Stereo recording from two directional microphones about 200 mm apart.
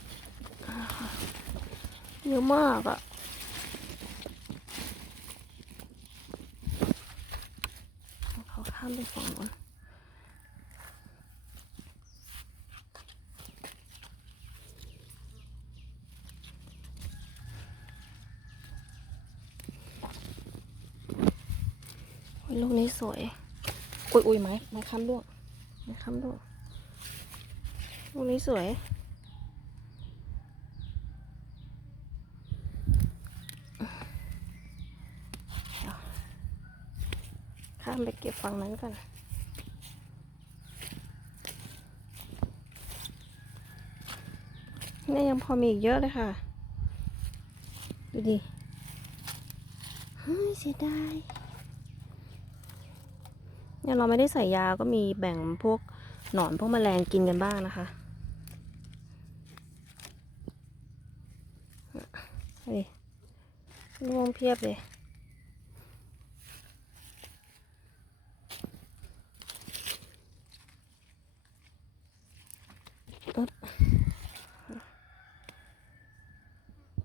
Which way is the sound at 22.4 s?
25° left (ahead or behind).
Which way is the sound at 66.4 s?
45° right (ahead or behind).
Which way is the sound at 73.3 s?
25° left (ahead or behind).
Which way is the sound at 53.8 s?
15° left (ahead or behind).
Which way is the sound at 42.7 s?
35° right (ahead or behind).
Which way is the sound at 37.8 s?
10° right (ahead or behind).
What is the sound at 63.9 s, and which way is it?
Speech, 5° left (ahead or behind).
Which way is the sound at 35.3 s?
25° right (ahead or behind).